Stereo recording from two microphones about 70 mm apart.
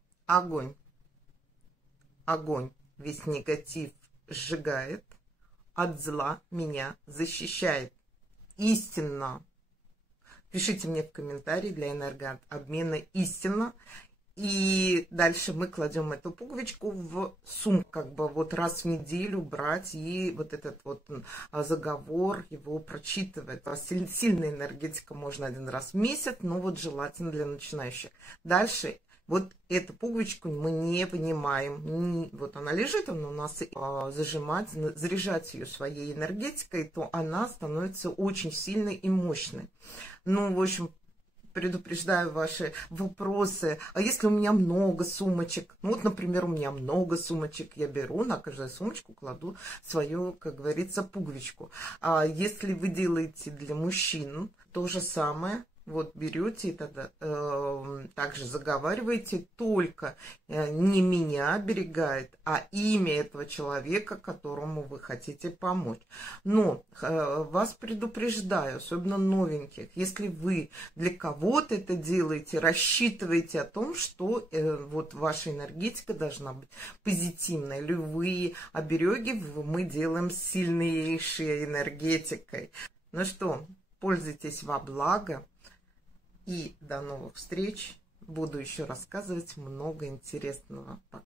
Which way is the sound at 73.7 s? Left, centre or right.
Left.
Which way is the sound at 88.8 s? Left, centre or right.
Centre.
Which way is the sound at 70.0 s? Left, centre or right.
Centre.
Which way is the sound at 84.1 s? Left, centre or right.
Left.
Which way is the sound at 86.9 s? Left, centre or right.
Centre.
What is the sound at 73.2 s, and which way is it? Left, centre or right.
Speech, centre.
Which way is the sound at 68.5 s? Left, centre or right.
Left.